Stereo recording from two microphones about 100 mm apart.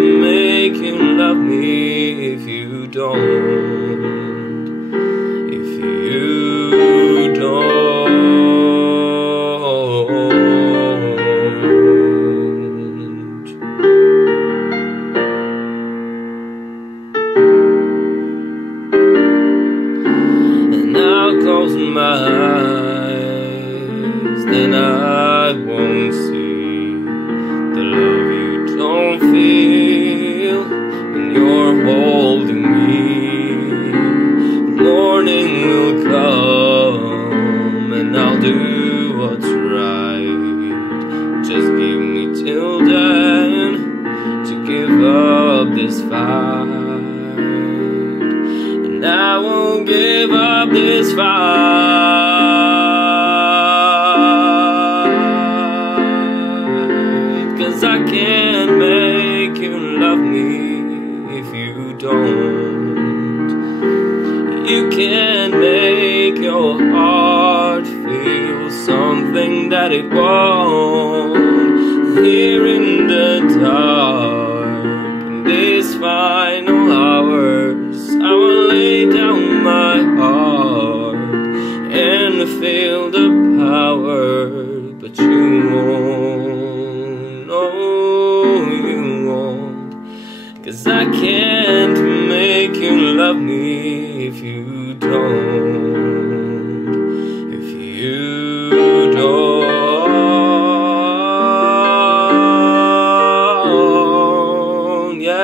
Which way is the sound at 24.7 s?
30° right (ahead or behind).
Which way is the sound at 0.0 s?
35° right (ahead or behind).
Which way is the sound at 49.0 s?
30° right (ahead or behind).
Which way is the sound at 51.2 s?
25° right (ahead or behind).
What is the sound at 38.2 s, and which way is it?
Music, 30° right (ahead or behind).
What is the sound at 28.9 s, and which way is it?
Music, 30° right (ahead or behind).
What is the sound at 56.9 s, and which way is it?
Music, 40° left (ahead or behind).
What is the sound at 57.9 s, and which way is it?
Music, 35° right (ahead or behind).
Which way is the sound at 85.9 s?
35° right (ahead or behind).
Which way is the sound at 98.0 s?
25° right (ahead or behind).